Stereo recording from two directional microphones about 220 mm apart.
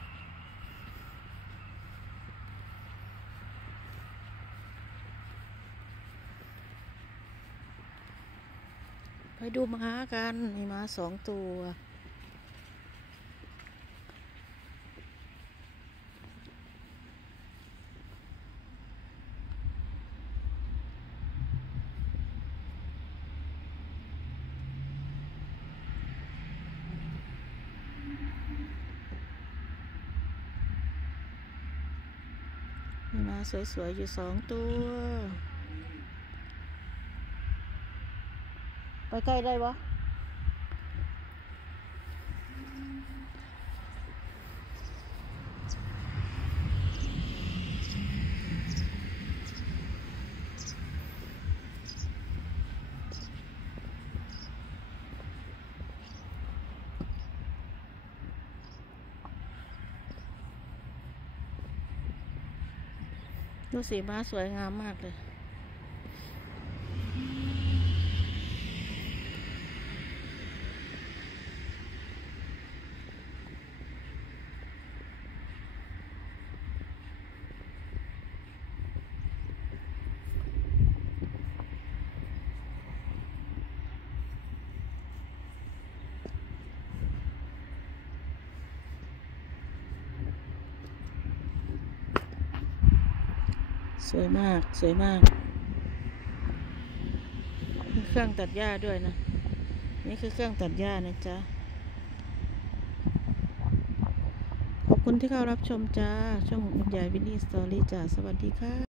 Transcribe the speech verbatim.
ไปดูม้ากันมีม้าสองตัวมีม้าสวยๆอยู่สองตัวไปใกล้ได้วะดูสีม้าสวยงามมากเลยสวยมากสวยมากมีเครื่องตัดหญ้าด้วยนะนี่คือเครื่องตัดหญ้านะจ๊ะขอบคุณที่เข้ารับชมจ้าช่องบรรยายวินนี่สตอรี่จ้าสวัสดีค่ะ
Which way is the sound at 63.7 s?
5° left (ahead or behind).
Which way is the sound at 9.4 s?
10° left (ahead or behind).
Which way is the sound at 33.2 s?
Centre (ahead or behind).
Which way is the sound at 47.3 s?
30° left (ahead or behind).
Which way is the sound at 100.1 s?
Centre (ahead or behind).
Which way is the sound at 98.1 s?
5° left (ahead or behind).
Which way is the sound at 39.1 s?
10° right (ahead or behind).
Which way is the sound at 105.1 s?
5° left (ahead or behind).